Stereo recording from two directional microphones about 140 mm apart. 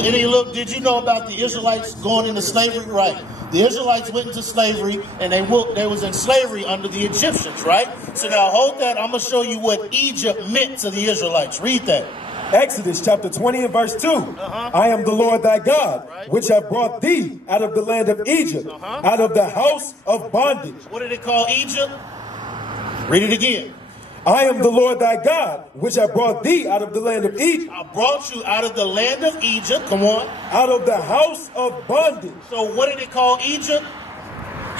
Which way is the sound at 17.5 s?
15° left (ahead or behind).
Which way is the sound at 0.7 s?
10° right (ahead or behind).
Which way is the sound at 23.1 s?
15° left (ahead or behind).